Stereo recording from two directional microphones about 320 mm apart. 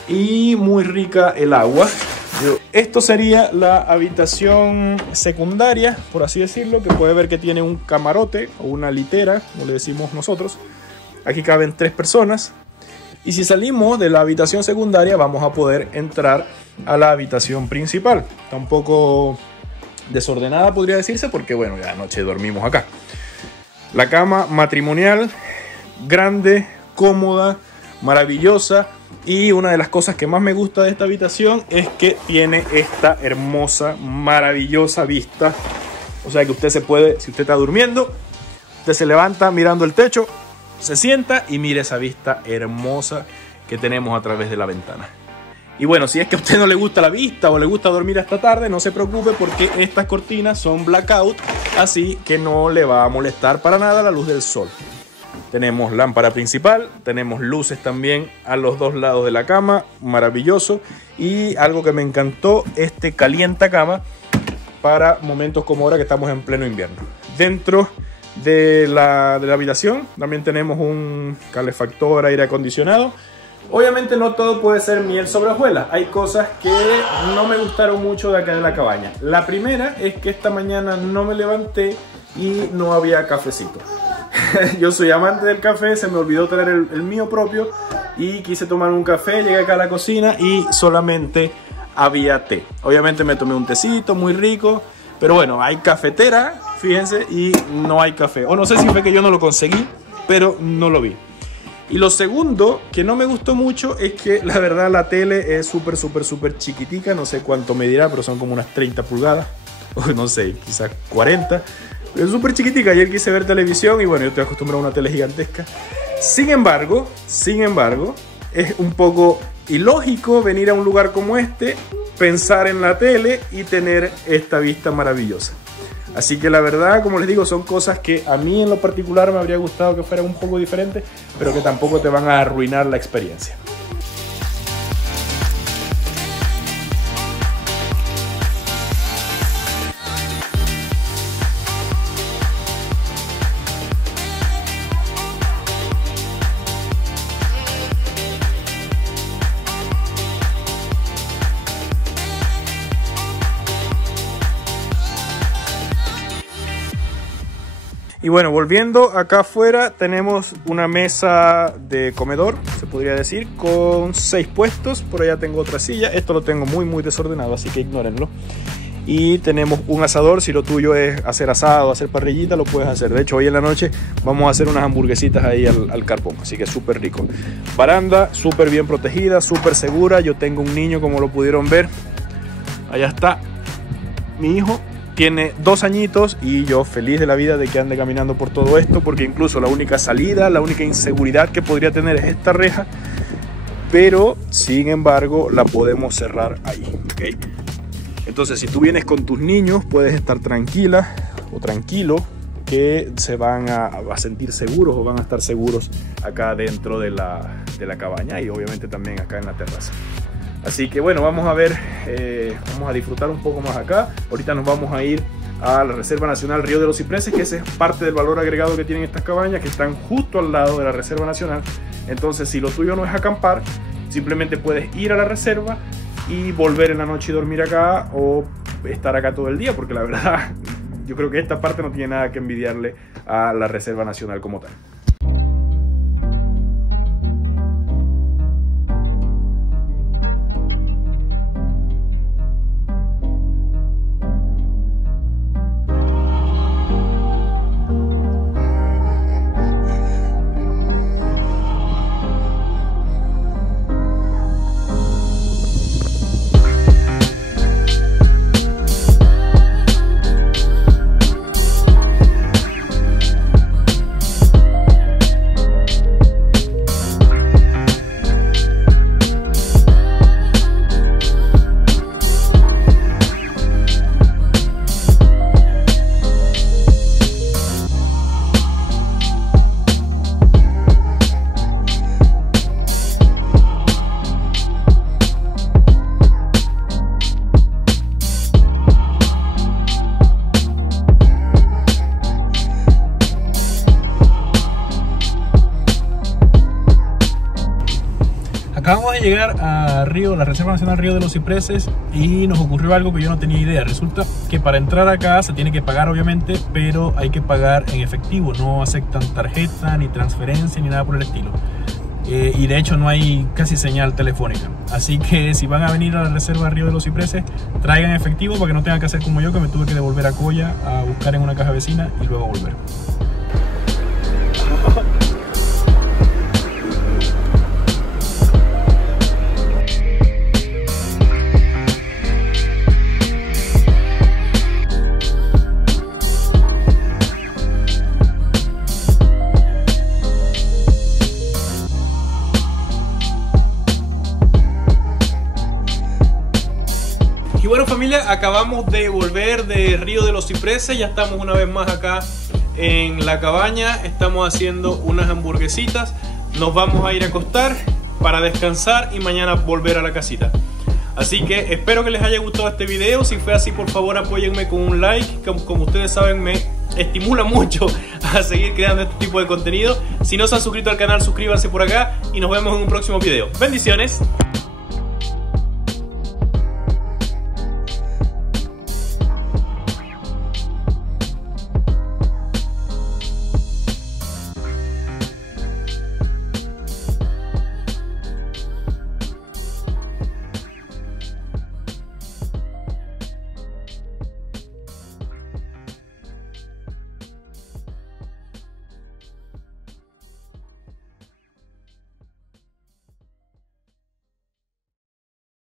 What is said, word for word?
y muy rica el agua. Esto sería la habitación secundaria, por así decirlo, que puede ver que tiene un camarote o una litera, como le decimos nosotros. Aquí caben tres personas. Y si salimos de la habitación secundaria vamos a poder entrar a la habitación principal. Está un poco desordenada, podría decirse, porque bueno, ya anoche dormimos acá. La cama matrimonial, grande, cómoda, maravillosa. Y una de las cosas que más me gusta de esta habitación es que tiene esta hermosa, maravillosa vista. O sea que usted se puede, si usted está durmiendo, usted se levanta mirando el techo, se sienta y mire esa vista hermosa que tenemos a través de la ventana. Y bueno, si es que a usted no le gusta la vista o le gusta dormir hasta tarde, no se preocupe porque estas cortinas son blackout, así que no le va a molestar para nada la luz del sol. Tenemos lámpara principal, tenemos luces también a los dos lados de la cama, maravilloso. Y algo que me encantó, este calienta cama para momentos como ahora que estamos en pleno invierno. Dentro de la, de la habitación también tenemos un calefactor, aire acondicionado. Obviamente no todo puede ser miel sobre hojuelas, hay cosas que no me gustaron mucho de acá de la cabaña. La primera es que esta mañana no me levanté y no había cafecito. Yo soy amante del café, se me olvidó traer el, el mío propio y quise tomar un café, llegué acá a la cocina y solamente había té. Obviamente me tomé un tecito muy rico, pero bueno, hay cafetera, fíjense, y no hay café. O no sé si fue que yo no lo conseguí, pero no lo vi. Y lo segundo que no me gustó mucho es que la verdad la tele es súper, súper, súper chiquitica. No sé cuánto medirá, pero son como unas treinta pulgadas. O no sé, quizás cuarenta. Es súper chiquitica. Ayer quise ver televisión y bueno, yo estoy acostumbrado a una tele gigantesca. Sin embargo, sin embargo, es un poco ilógico venir a un lugar como este, pensar en la tele y tener esta vista maravillosa. Así que la verdad, como les digo, son cosas que a mí en lo particular me habría gustado que fueran un poco diferentes, pero que tampoco te van a arruinar la experiencia. Y bueno, volviendo acá afuera, tenemos una mesa de comedor, se podría decir, con seis puestos. Por allá tengo otra silla. Esto lo tengo muy, muy desordenado, así que ignórenlo. Y tenemos un asador. Si lo tuyo es hacer asado, hacer parrillita, lo puedes hacer. De hecho, hoy en la noche vamos a hacer unas hamburguesitas ahí al, al carbón, así que súper rico. Baranda, súper bien protegida, súper segura. Yo tengo un niño, como lo pudieron ver. Allá está mi hijo. Tiene dos añitos y yo feliz de la vida de que ande caminando por todo esto, porque incluso la única salida, la única inseguridad que podría tener es esta reja, pero sin embargo la podemos cerrar ahí, ¿okay? Entonces si tú vienes con tus niños puedes estar tranquila o tranquilo que se van a, a sentir seguros o van a estar seguros acá dentro de la, de la cabaña y obviamente también acá en la terraza. Así que bueno, vamos a ver, eh, vamos a disfrutar un poco más acá. Ahorita nos vamos a ir a la Reserva Nacional Río de los Cipreses, que ese es parte del valor agregado que tienen estas cabañas, que están justo al lado de la Reserva Nacional. Entonces, si lo tuyo no es acampar, simplemente puedes ir a la reserva y volver en la noche y dormir acá, o estar acá todo el día, porque la verdad, yo creo que esta parte no tiene nada que envidiarle a la Reserva Nacional como tal. Acabamos de llegar a Río, la Reserva Nacional Río de los Cipreses, y nos ocurrió algo que yo no tenía idea. Resulta que para entrar acá se tiene que pagar, obviamente, pero hay que pagar en efectivo. No aceptan tarjeta, ni transferencia, ni nada por el estilo. Eh, y de hecho no hay casi señal telefónica. Así que si van a venir a la Reserva Río de los Cipreses, traigan efectivo para que no tengan que hacer como yo, que me tuve que devolver a Coya a buscar en una caja vecina y luego volver. Y bueno, familia, acabamos de volver de Río de los Cipreses. Ya estamos una vez más acá en la cabaña. Estamos haciendo unas hamburguesitas. Nos vamos a ir a acostar para descansar y mañana volver a la casita. Así que espero que les haya gustado este video. Si fue así, por favor apóyenme con un like, que como ustedes saben me estimula mucho a seguir creando este tipo de contenido. Si no se han suscrito al canal, suscríbanse por acá y nos vemos en un próximo video. Bendiciones.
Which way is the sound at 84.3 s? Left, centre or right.
Centre.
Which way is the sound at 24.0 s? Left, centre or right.
Centre.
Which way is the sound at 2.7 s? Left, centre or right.
Centre.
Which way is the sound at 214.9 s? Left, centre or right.
Centre.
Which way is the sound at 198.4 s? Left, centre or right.
Centre.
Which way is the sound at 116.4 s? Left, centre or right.
Centre.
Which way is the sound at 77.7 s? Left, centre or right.
Centre.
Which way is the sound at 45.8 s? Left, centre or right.
Centre.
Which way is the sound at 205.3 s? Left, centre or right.
Centre.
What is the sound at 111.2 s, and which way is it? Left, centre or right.
Speech, centre.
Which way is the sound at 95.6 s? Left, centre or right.
Centre.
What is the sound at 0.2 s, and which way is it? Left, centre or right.
Speech, centre.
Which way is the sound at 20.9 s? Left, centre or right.
Centre.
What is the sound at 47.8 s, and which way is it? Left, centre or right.
Speech, centre.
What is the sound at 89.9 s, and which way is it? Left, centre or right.
A man's voice, centre.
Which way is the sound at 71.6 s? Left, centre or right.
Centre.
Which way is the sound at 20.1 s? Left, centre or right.
Centre.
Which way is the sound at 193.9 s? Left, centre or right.
Centre.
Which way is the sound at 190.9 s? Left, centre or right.
Centre.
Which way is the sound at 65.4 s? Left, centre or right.
Centre.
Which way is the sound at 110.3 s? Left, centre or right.
Left.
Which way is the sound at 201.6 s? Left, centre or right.
Centre.